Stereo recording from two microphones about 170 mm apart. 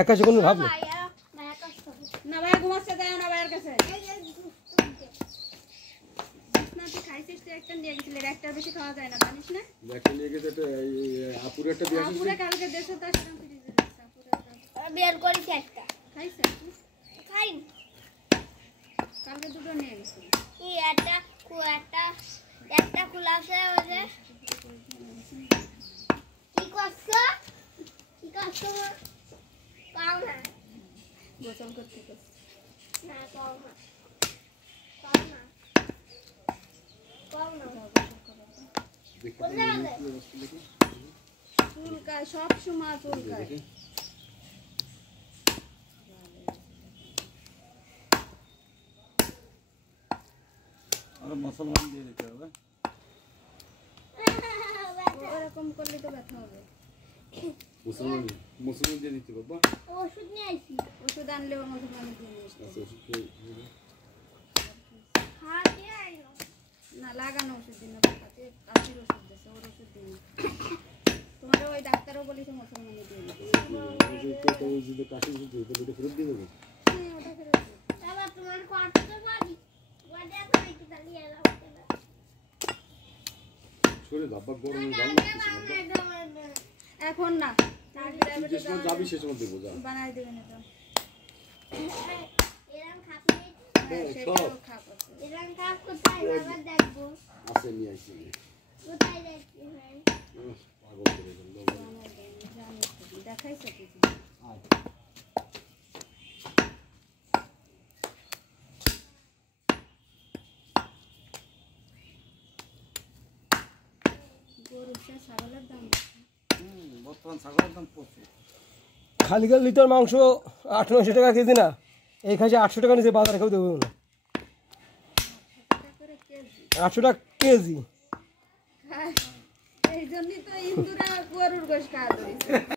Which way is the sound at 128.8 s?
55° left (ahead or behind).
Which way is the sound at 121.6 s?
15° left (ahead or behind).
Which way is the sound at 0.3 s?
30° left (ahead or behind).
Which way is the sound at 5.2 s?
5° right (ahead or behind).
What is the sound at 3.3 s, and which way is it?
Clapping, 50° left (ahead or behind).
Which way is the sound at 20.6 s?
40° right (ahead or behind).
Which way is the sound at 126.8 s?
30° left (ahead or behind).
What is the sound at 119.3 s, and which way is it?
Speech, 30° left (ahead or behind).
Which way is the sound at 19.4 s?
5° right (ahead or behind).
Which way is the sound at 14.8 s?
45° right (ahead or behind).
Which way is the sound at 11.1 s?
60° left (ahead or behind).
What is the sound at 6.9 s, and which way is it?
Speech, 55° left (ahead or behind).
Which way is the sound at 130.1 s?
55° left (ahead or behind).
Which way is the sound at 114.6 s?
5° right (ahead or behind).